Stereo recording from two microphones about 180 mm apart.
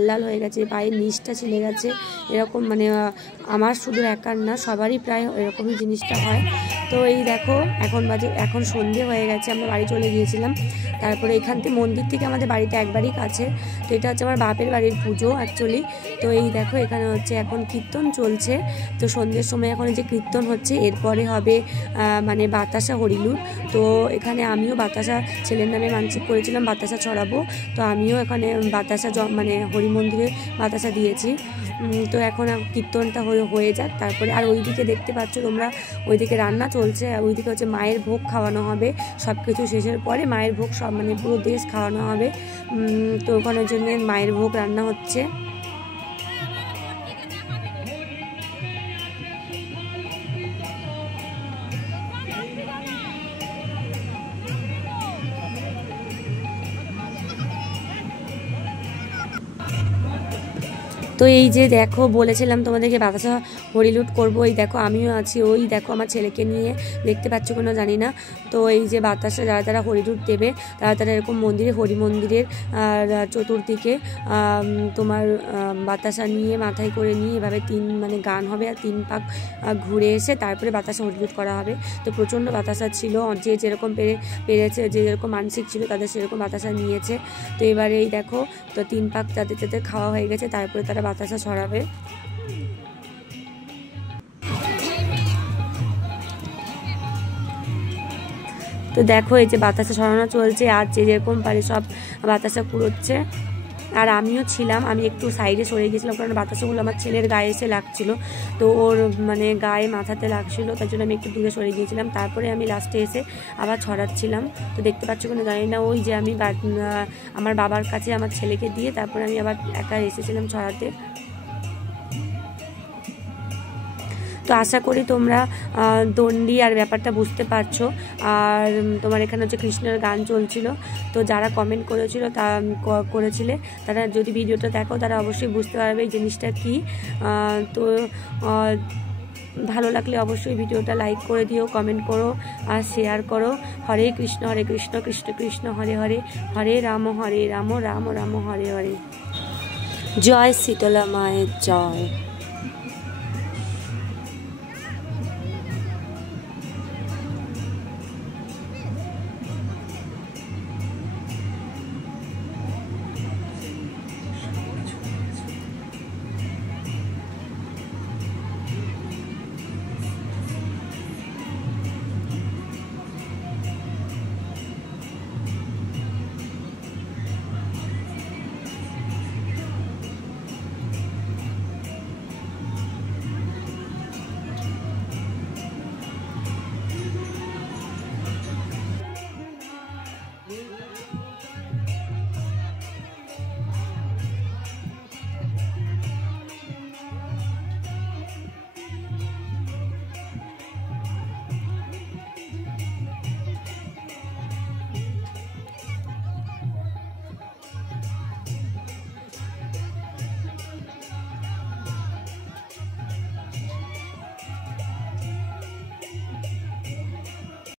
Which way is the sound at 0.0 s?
20° left (ahead or behind).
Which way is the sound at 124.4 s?
15° left (ahead or behind).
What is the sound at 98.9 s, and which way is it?
A woman's voice, 10° left (ahead or behind).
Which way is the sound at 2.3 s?
20° left (ahead or behind).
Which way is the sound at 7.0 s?
20° left (ahead or behind).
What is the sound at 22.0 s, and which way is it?
Speech, 20° left (ahead or behind).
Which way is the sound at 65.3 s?
20° left (ahead or behind).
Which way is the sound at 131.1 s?
15° left (ahead or behind).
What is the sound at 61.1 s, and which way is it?
Speech, 20° left (ahead or behind).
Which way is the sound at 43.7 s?
15° left (ahead or behind).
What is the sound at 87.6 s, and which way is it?
A woman's voice, 15° left (ahead or behind).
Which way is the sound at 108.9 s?
10° left (ahead or behind).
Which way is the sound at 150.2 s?
35° left (ahead or behind).